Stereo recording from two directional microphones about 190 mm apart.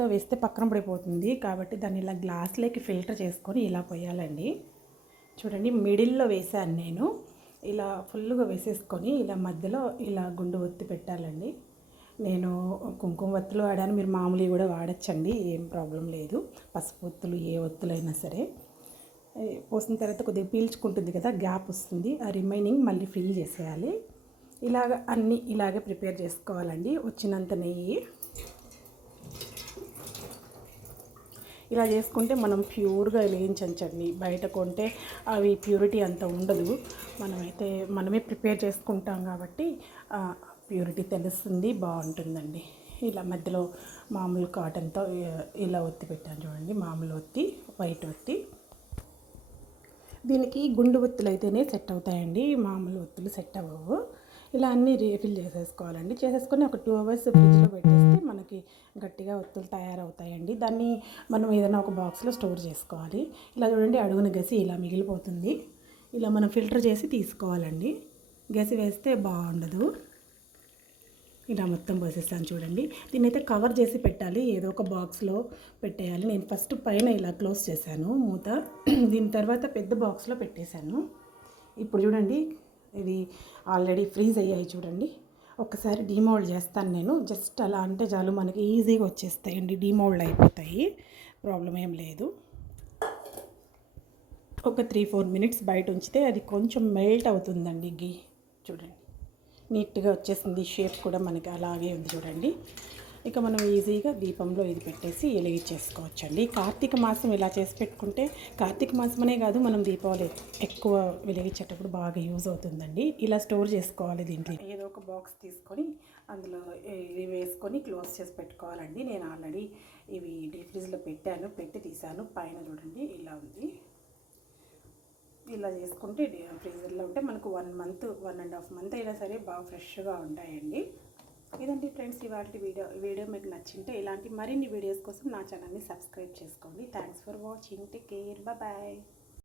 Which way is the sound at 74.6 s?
55° right (ahead or behind).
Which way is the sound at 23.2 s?
15° right (ahead or behind).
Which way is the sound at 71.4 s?
35° right (ahead or behind).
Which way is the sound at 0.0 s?
15° right (ahead or behind).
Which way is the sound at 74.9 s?
30° right (ahead or behind).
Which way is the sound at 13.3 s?
10° right (ahead or behind).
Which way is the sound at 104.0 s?
30° right (ahead or behind).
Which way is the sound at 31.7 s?
10° right (ahead or behind).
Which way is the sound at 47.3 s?
10° right (ahead or behind).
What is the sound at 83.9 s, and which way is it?
A woman's voice, 25° right (ahead or behind).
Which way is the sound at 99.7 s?
30° right (ahead or behind).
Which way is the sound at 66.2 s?
30° right (ahead or behind).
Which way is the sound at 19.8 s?
10° right (ahead or behind).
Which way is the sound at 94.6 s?
30° right (ahead or behind).